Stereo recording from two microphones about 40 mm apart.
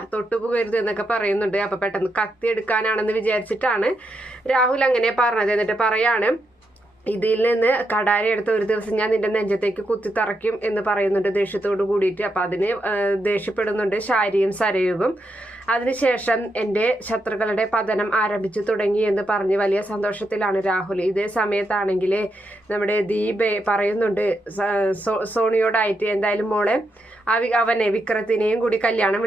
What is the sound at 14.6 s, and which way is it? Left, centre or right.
A woman's voice, left.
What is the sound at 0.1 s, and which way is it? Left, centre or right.
A woman's voice, left.